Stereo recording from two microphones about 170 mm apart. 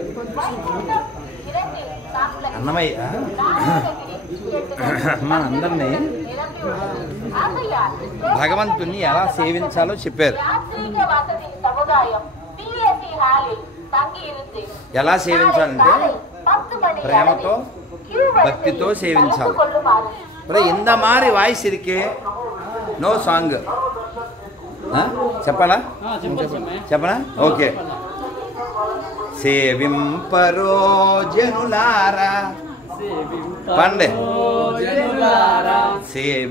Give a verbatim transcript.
అన్నమయ్య మనందరినీ భగవంతుణ్ణి ఎలా సేవించాలో చెప్పారు. ఎలా సేవించాలంటే ప్రేమతో భక్తితో సేవించాలి. ఇప్పుడు ఇంత మారి వాయిస్ ఇరికే నో సాంగ్ చెప్పనా చెప్పనా ఓకే. సేవింపరో జనులారా పండే సేవి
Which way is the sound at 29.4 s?
10° left (ahead or behind).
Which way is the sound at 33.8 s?
5° left (ahead or behind).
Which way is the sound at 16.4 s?
50° left (ahead or behind).